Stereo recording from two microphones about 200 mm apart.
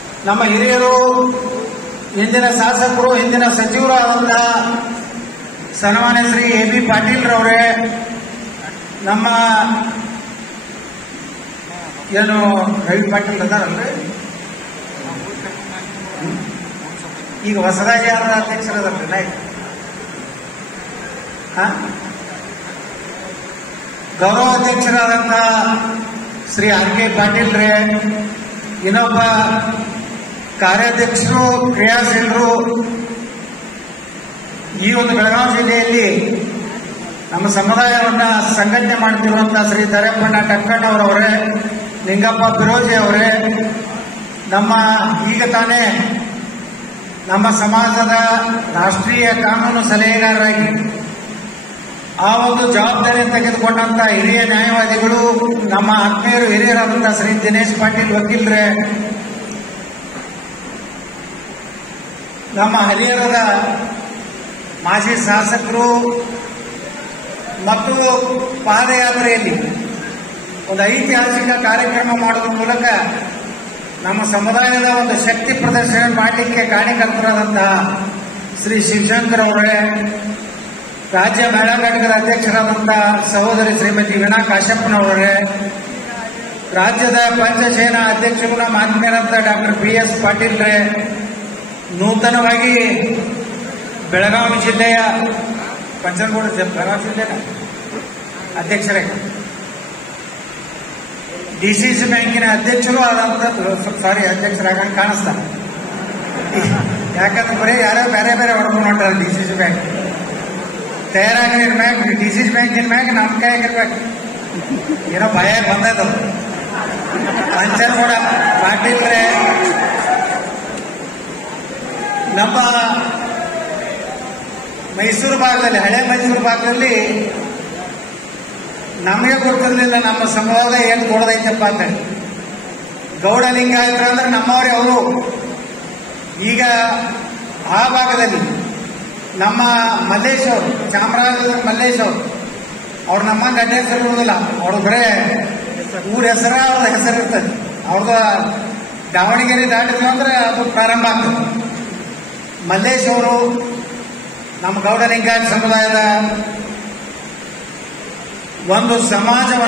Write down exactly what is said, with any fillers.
ನಮ್ಮ ಹಿರಿಯರು, ಹಿಂದಿನ ಶಾಸಕರು, ಹಿಂದಿನ ಸಚಿವರು ಆದಂತಹ ಸನ್ಮಾನ್ಯ ಶ್ರೀ ಎ ಬಿ ಪಾಟೀಲ್ ರವರೇ, ನಮ್ಮ ಏನು ರವಿ ಪಾಟೀಲ್ ಅದಾರಲ್ರಿ, ಈಗ ಹೊಸದಾಗಿ ಯಾರ ಅಧ್ಯಕ್ಷರದಲ್ರಿ ನಾಯ್ಕ ಗೌರವ ಅಧ್ಯಕ್ಷರಾದಂತಹ ಶ್ರೀ ಆರ್ ಕೆ ಪಾಟೀಲ್ ರೇ, ಇನ್ನೊಬ್ಬ ಕಾರ್ಯಾಧ್ಯಕ್ಷರು ಕ್ರಿಯಾಶೀಲರು ಈ ಒಂದು ಬೆಳಗಾವಿ ಜಿಲ್ಲೆಯಲ್ಲಿ ನಮ್ಮ ಸಮುದಾಯವನ್ನ ಸಂಘಟನೆ ಮಾಡುತ್ತಿರುವಂತಹ ಶ್ರೀ ದರಪ್ಪಣ್ಣ ಟಕ್ಕಣ್ಣವರವರೇ, ನಿಂಗಪ್ಪ ಬಿರೋಜಿ ಅವರೇ, ನಮ್ಮ ಈಗ ತಾನೇ ನಮ್ಮ ಸಮಾಜದ ರಾಷ್ಟ್ರೀಯ ಕಾನೂನು ಸಲಹೆಗಾರರಾಗಿ ಆ ಒಂದು ಜವಾಬ್ದಾರಿಯನ್ನು ತೆಗೆದುಕೊಂಡಂತ ಹಿರಿಯ ನ್ಯಾಯವಾದಿಗಳು, ನಮ್ಮ ಆತ್ಮೀಯರು ಹಿರಿಯರಾದಂತಹ ಶ್ರೀ ದಿನೇಶ್ ಪಾಟೀಲ್ ವಕೀಲರೇ, ನಮ್ಮ ಹರಿಹರದ ಮಾಜಿ ಶಾಸಕರು ಮತ್ತು ಪಾದಯಾತ್ರೆಯಲ್ಲಿ ಒಂದು ಐತಿಹಾಸಿಕ ಕಾರ್ಯಕ್ರಮ ಮಾಡುವ ಮೂಲಕ ನಮ್ಮ ಸಮುದಾಯದ ಒಂದು ಶಕ್ತಿ ಪ್ರದರ್ಶನ ಮಾಡಲಿಕ್ಕೆ ಕಾರ್ಯಕರ್ತರಾದಂತಹ ಶ್ರೀ ಶಿವಶಂಕರ್ ಅವರೇ, ರಾಜ್ಯ ಮಹಿಳಾ ಘಟಕದ ಅಧ್ಯಕ್ಷರಾದಂತಹ ಸಹೋದರಿ ಶ್ರೀಮತಿ ವೀಣಾ ಕಾಶಪ್ಪನವರೇ, ರಾಜ್ಯದ ಪಂಚಸೇನಾ ಅಧ್ಯಕ್ಷರು ನಮ್ಮ ಆತ್ಮೀಯರಾದ ಡಾಕ್ಟರ್ ಬಿ ಎಸ್ ಪಾಟೀಲ್ ರೇ, ನೂತನವಾಗಿ ಬೆಳಗಾವಿ ಜಿಲ್ಲೆಯ ಪಂಚನಗೌಡ ಬೆಳಗಾವಿ ಜಿಲ್ಲೆಯ ಅಧ್ಯಕ್ಷರೇ, ಡಿಸಿಸಿ ಬ್ಯಾಂಕಿನ ಅಧ್ಯಕ್ಷರು ಆದಂತ ಸಾರಿ ಅಧ್ಯಕ್ಷರಾಗ ಕಾಣಿಸ್ತಾರೆ, ಯಾಕಂದ್ರೆ ಬರೀ ಯಾರೋ ಬೇರೆ ಬೇರೆ ಹೊಡ್ಕೊಂಡು ಹೊಂಟಾರ. ಡಿಸಿಸಿ ಬ್ಯಾಂಕ್ ತಯಾರಾಗಿನ ಮ್ಯಾಗ ಡಿಸಿಸಿ ಬ್ಯಾಂಕಿನ ಮ್ಯಾಗ ನಮ್ಮ ಕೈಯಾಗಿರ್ಬೇಕು, ಏನೋ ಭಯ ಬಂದದ. ಪಂಚನಗೌಡ ಪಾಟೀಲ್ ರೇ, ನಮ್ಮ ಮೈಸೂರು ಭಾಗದಲ್ಲಿ, ಹಳೆ ಮೈಸೂರು ಭಾಗದಲ್ಲಿ ನಮಗೆ ಗೊತ್ತಿರಲಿಲ್ಲ ನಮ್ಮ ಸಮುದಾಯ ಏನು ದೊಡ್ಡದೈತಪ್ಪ ಅಂತ ಹೇಳಿ. ಗೌಡ ಲಿಂಗಾಯತರು ಅಂದ್ರೆ ನಮ್ಮವರೇ ಅವರು. ಈಗ ಆ ಭಾಗದಲ್ಲಿ ನಮ್ಮ ಮಲ್ಲೇಶ್ ಅವರು, ಚಾಮರಾಜನಗರ ಮಲ್ಲೇಶ್ ಅವರು, ಅವ್ರು ನಮ್ಮ ಗಡ್ಡೆ ಹೆಸರು ಇರುವುದಿಲ್ಲ, ಅವ್ರ ಬರೇ ಊರ ಹೆಸರ ಅವ್ರದ ಹೆಸರು ಇರ್ತದೆ. ಅವ್ರದ ದಾವಣಗೆರೆ ದಾಟಿದ್ರು ಅಂದ್ರೆ ಅದು ಪ್ರಾರಂಭ ಆಗ್ತದೆ. ಮಲ್ಲೇಶ್ ಅವರು ನಮ್ಮ ಗೌಡ ಲಿಂಗಾಯತ ಸಮುದಾಯದ ಒಂದು ಸಮಾಜ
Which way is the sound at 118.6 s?
15° right (ahead or behind).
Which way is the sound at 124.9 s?
15° right (ahead or behind).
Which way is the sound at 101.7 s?
15° right (ahead or behind).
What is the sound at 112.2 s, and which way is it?
A man's voice, 15° right (ahead or behind).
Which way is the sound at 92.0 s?
15° right (ahead or behind).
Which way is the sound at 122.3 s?
15° right (ahead or behind).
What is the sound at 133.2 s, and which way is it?
A man's voice, 15° right (ahead or behind).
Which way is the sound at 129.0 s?
15° right (ahead or behind).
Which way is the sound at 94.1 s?
Centre (ahead or behind).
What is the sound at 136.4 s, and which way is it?
A man's voice, 15° right (ahead or behind).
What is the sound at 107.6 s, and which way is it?
A man's voice, 15° right (ahead or behind).